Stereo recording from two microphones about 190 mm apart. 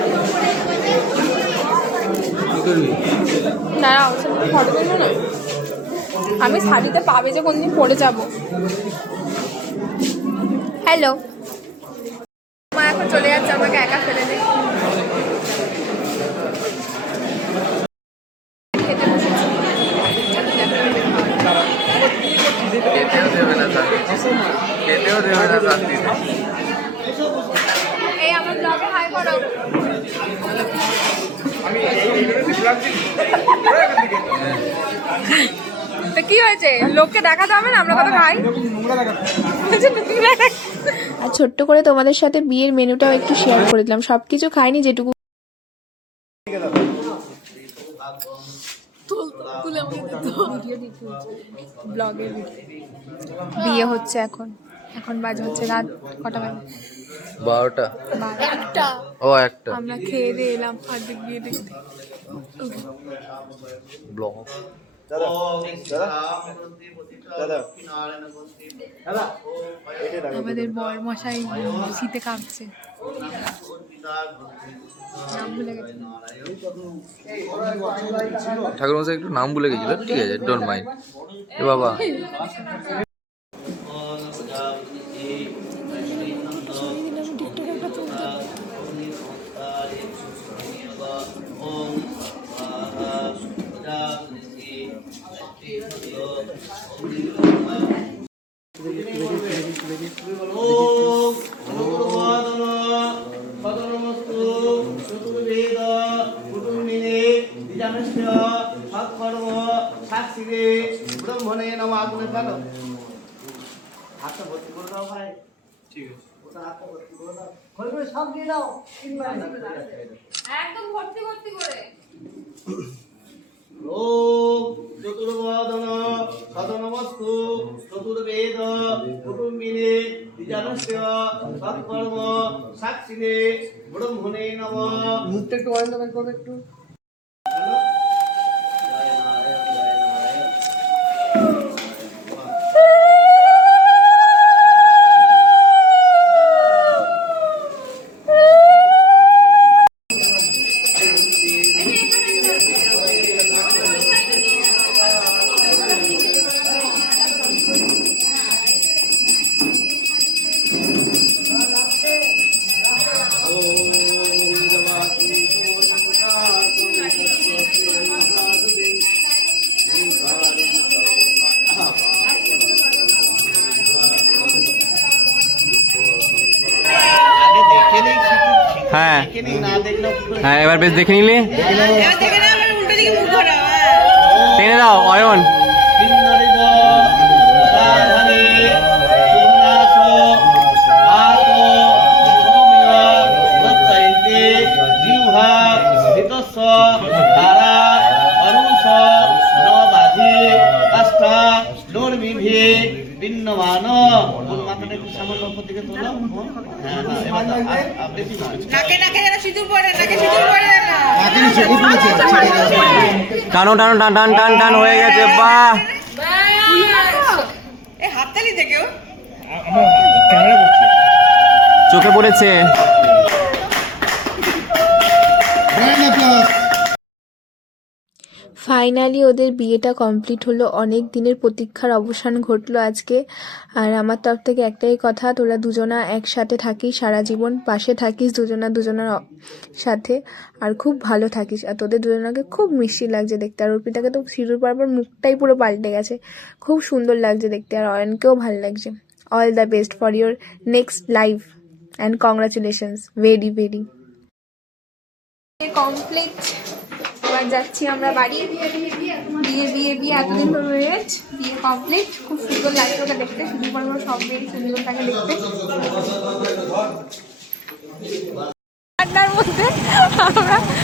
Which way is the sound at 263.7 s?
20° left (ahead or behind).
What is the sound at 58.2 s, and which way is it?
Music, 20° right (ahead or behind).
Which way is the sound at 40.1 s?
Centre (ahead or behind).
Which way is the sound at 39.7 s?
20° left (ahead or behind).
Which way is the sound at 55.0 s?
10° left (ahead or behind).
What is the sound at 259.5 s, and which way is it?
A woman's voice, 15° left (ahead or behind).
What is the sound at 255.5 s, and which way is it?
Speech, 15° left (ahead or behind).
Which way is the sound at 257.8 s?
15° left (ahead or behind).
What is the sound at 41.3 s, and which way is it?
Speech, 20° left (ahead or behind).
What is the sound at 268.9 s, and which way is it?
Speech, 10° left (ahead or behind).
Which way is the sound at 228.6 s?
25° left (ahead or behind).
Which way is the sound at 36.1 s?
15° left (ahead or behind).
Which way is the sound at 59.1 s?
10° left (ahead or behind).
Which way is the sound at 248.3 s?
15° left (ahead or behind).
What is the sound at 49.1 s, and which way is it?
Music, 25° right (ahead or behind).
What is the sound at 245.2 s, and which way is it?
A woman's voice, 15° left (ahead or behind).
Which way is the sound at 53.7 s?
Centre (ahead or behind).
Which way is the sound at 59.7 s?
25° right (ahead or behind).